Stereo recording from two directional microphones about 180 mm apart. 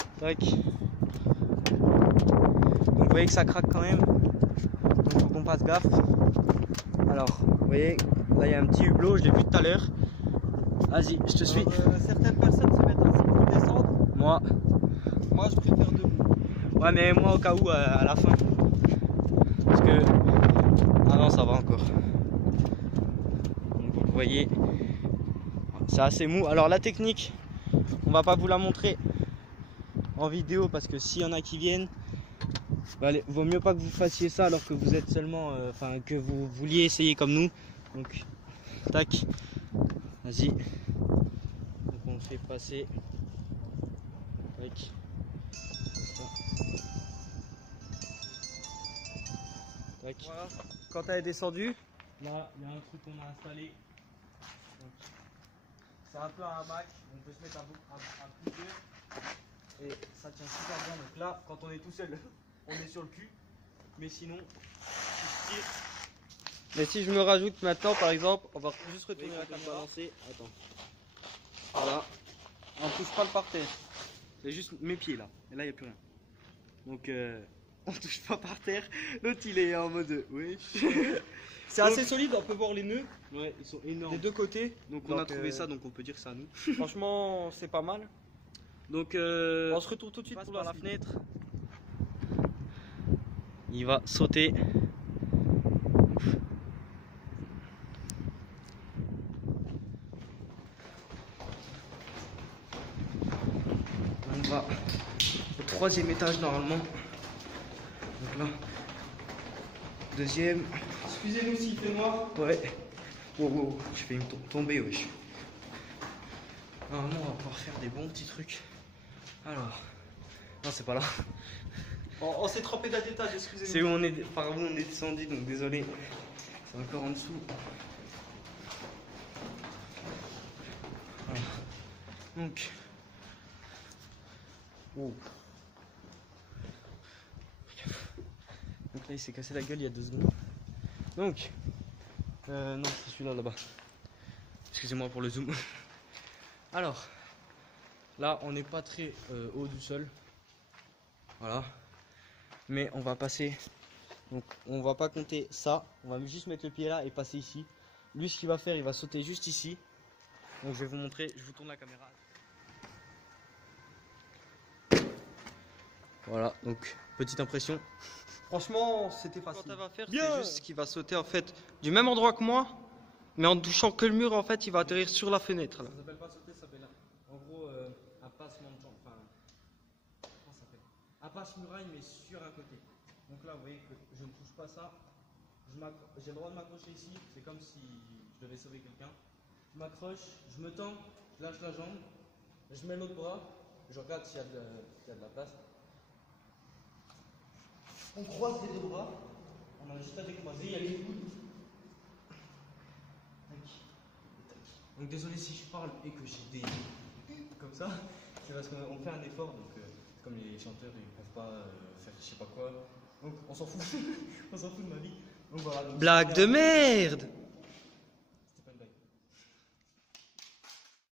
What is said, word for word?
Tac. Donc vous voyez que ça craque quand même. Donc il faut qu'on fasse gaffe. Alors, vous voyez, là il y a un petit hublot, je l'ai vu tout à l'heure. Vas-y, je te suis. Alors, euh, certaines personnes se mettent ainsi pour descendre. Moi. Moi je préfère debout. Ouais, mais moi au cas où, à, à la fin. Parce que. Ah non, ça va encore. Donc vous le voyez. C'est assez mou. Alors la technique, on va pas vous la montrer en vidéo parce que s'il y en a qui viennent, bah, allez, vaut mieux pas que vous fassiez ça alors que vous êtes seulement, enfin euh, que vous vouliez essayer comme nous. Donc, tac, vas-y. Donc on fait passer. Tac. Tac. Voilà. Quand elle est descendue, là il y a un truc qu'on a installé. C'est un peu un hamac, on peut se mettre à, à, à plusieurs et ça tient super bien. Donc là, quand on est tout seul, on est sur le cul, mais sinon, je tire. Mais si je me rajoute maintenant, par exemple, on va juste retourner oui, la caméra. Balancer. Attends. Voilà. On ne touche pas le parterre. C'est juste mes pieds là. Et là, il n'y a plus rien. Donc, euh, on ne touche pas par terre. L'autre, il est en mode oui. C'est assez solide, on peut voir les nœuds. Ouais, ils sont énormes. Des deux côtés. Donc, donc on a trouvé euh... ça, donc on peut dire que c'est à nous. Franchement, c'est pas mal. Donc euh, on se retourne tout de suite pour la, la fenêtre. Il va sauter. On va au troisième étage normalement. Donc là, deuxième. Excusez-nous s'il fait noir. Ouais. Wow, wow, je fais une tomber, wesh. Normalement, on va pouvoir faire des bons petits trucs. Alors, non, c'est pas là. On, on s'est trompé d'étage, excusez-nous. C'est où on est, par où on est descendu, donc désolé. C'est encore en dessous. Voilà. Donc, oh. Donc là, il s'est cassé la gueule il y a deux secondes. Donc, euh, non, c'est celui-là là-bas. Excusez-moi pour le zoom. Alors, là, on n'est pas très euh, haut du sol. Voilà. Mais on va passer. Donc, on va pas compter ça. On va juste mettre le pied là et passer ici. Lui, ce qu'il va faire, il va sauter juste ici. Donc, je vais vous montrer. Je vous tourne la caméra. Voilà. Donc, petite impression. Franchement, c'était facile. Quand va faire, c'est juste qu'il va sauter en fait du même endroit que moi, mais en touchant que le mur, en fait, il va atterrir sur la fenêtre. Là. Ça s'appelle pas sauter, ça s'appelle en gros euh, un passement de jambe. Enfin, comment ça s'appelle? Un passe-muraille, mais sur un côté. Donc là, vous voyez que je ne touche pas ça. J'ai le droit de m'accrocher ici. C'est comme si je devais sauver quelqu'un. Je m'accroche, je me tends, je lâche la jambe, je mets l'autre bras, je regarde s'il y, s'il y a de la place. On croise les deux bras, on a juste à décroiser, il y a les coudes. Donc désolé si je parle et que j'ai des comme ça, c'est parce qu'on fait un effort, donc euh, comme les chanteurs ils ne peuvent pas euh, faire je sais pas quoi, donc on s'en fout, on s'en fout de ma vie. Donc, voilà, donc, blague de merde.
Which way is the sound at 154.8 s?
35° left (ahead or behind).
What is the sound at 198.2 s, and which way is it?
A man's voice, 20° left (ahead or behind).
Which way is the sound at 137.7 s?
5° left (ahead or behind).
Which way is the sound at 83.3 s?
30° right (ahead or behind).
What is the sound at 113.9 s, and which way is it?
A man's voice, 10° left (ahead or behind).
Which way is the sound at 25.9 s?
5° left (ahead or behind).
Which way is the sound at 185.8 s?
20° left (ahead or behind).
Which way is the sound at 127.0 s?
15° left (ahead or behind).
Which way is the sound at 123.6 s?
5° left (ahead or behind).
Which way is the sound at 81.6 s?
15° right (ahead or behind).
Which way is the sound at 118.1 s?
5° left (ahead or behind).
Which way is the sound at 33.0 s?
45° right (ahead or behind).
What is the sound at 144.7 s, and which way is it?
Speech, centre (ahead or behind).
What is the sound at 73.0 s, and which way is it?
Speech, 15° right (ahead or behind).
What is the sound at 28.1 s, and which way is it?
Speech, 25° right (ahead or behind).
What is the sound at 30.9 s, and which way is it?
Speech, 35° right (ahead or behind).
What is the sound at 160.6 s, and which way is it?
Speech, 20° left (ahead or behind).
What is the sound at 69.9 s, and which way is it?
Speech, 10° left (ahead or behind).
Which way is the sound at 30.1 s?
25° right (ahead or behind).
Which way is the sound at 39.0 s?
35° right (ahead or behind).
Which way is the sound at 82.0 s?
35° right (ahead or behind).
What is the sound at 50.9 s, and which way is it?
Speech, 15° left (ahead or behind).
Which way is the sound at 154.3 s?
30° left (ahead or behind).